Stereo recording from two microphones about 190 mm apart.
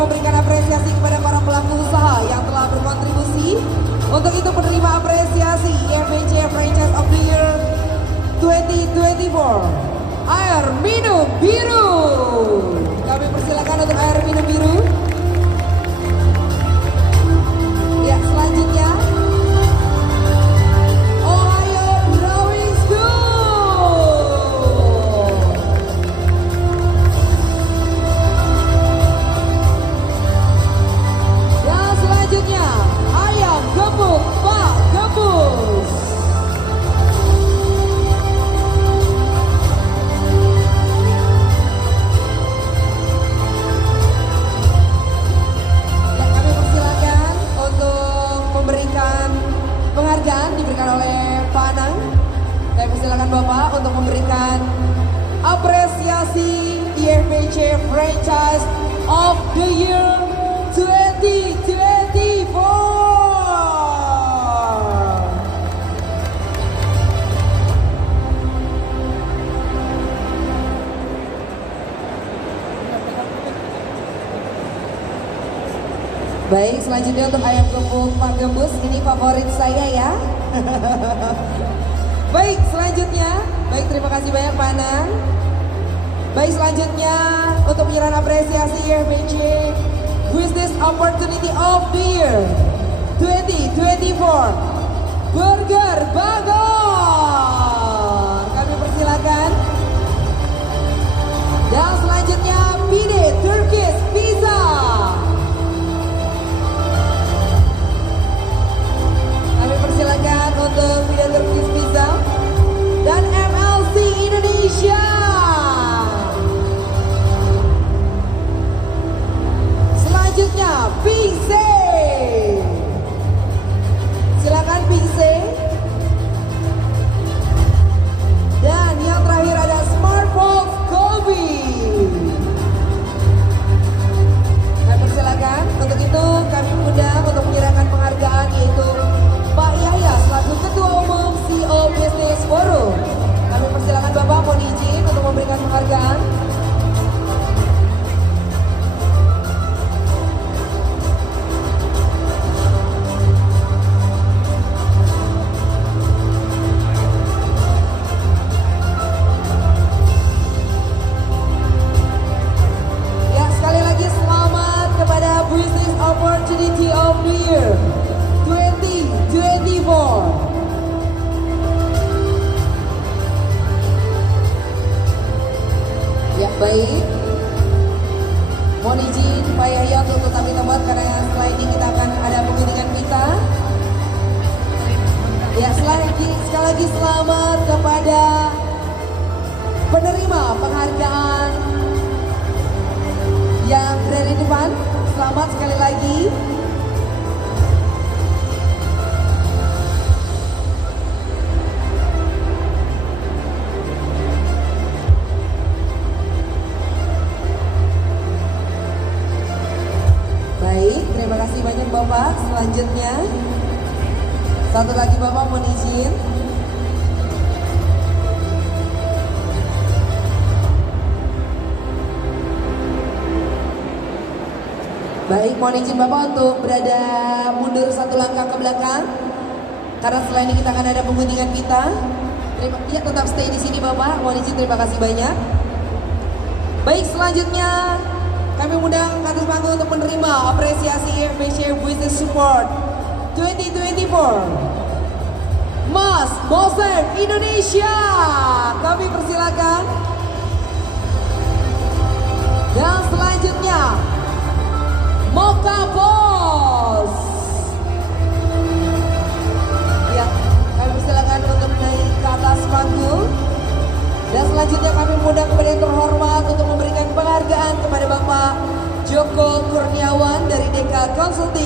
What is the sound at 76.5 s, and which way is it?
Speech, 25° right (ahead or behind).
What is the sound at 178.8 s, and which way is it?
Music, 25° right (ahead or behind).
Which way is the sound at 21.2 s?
25° right (ahead or behind).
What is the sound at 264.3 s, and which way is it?
Speech, 20° right (ahead or behind).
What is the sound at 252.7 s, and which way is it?
Music, 25° right (ahead or behind).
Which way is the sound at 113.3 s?
25° right (ahead or behind).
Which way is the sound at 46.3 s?
25° right (ahead or behind).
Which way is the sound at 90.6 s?
25° right (ahead or behind).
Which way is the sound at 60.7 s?
25° right (ahead or behind).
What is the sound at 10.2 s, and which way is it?
Speech, 25° right (ahead or behind).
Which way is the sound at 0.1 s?
25° right (ahead or behind).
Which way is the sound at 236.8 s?
25° right (ahead or behind).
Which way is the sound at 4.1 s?
25° right (ahead or behind).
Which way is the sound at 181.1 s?
25° right (ahead or behind).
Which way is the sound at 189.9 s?
25° right (ahead or behind).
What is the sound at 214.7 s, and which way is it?
A woman's voice, 25° right (ahead or behind).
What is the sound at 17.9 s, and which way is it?
Music, 25° right (ahead or behind).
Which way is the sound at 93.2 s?
25° right (ahead or behind).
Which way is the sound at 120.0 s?
25° right (ahead or behind).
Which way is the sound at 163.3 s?
20° right (ahead or behind).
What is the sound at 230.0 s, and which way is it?
Speech, 25° right (ahead or behind).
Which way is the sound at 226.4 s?
20° right (ahead or behind).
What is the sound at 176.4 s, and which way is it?
Music, 25° right (ahead or behind).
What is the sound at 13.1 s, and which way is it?
Speech, 25° right (ahead or behind).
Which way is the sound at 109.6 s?
25° right (ahead or behind).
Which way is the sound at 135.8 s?
25° right (ahead or behind).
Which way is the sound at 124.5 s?
25° right (ahead or behind).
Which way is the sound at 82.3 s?
25° right (ahead or behind).